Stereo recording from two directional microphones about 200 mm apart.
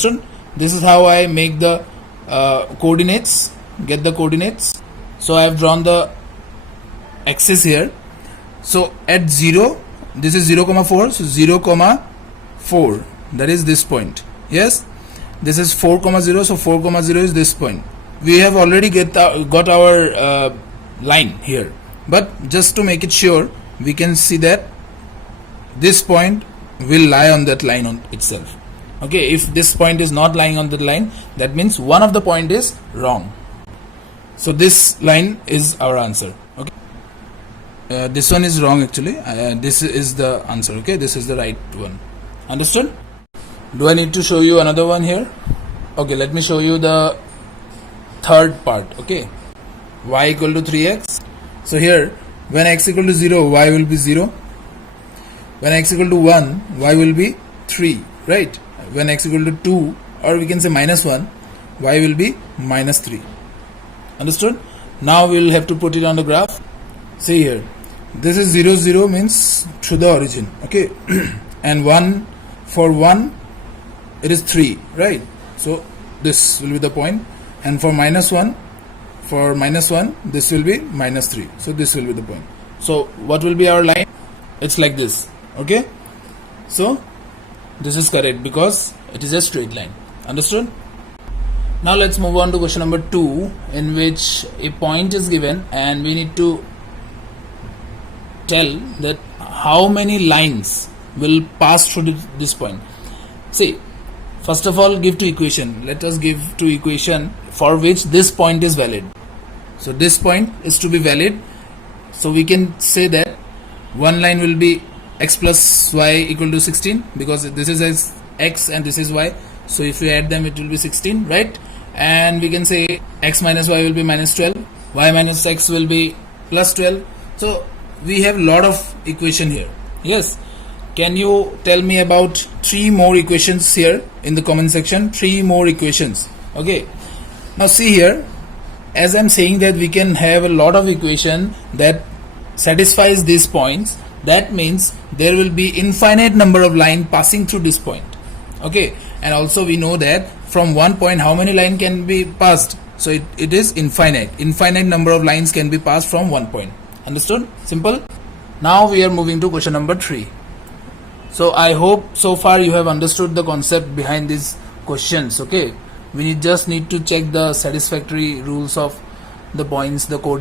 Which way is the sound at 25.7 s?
50° left (ahead or behind).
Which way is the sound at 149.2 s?
45° left (ahead or behind).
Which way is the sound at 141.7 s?
40° left (ahead or behind).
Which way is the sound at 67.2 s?
40° left (ahead or behind).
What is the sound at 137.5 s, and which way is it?
Speech, 45° left (ahead or behind).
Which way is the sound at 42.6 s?
35° left (ahead or behind).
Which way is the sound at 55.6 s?
45° left (ahead or behind).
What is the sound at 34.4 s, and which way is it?
A man's voice, 45° left (ahead or behind).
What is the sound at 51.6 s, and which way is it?
A man's voice, 45° left (ahead or behind).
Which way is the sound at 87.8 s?
25° left (ahead or behind).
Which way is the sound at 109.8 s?
50° left (ahead or behind).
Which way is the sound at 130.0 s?
30° left (ahead or behind).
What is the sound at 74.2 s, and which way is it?
Speech, 50° left (ahead or behind).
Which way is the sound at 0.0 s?
35° left (ahead or behind).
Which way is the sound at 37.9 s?
50° left (ahead or behind).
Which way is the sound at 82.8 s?
35° left (ahead or behind).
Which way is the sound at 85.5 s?
40° left (ahead or behind).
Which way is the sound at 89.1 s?
25° left (ahead or behind).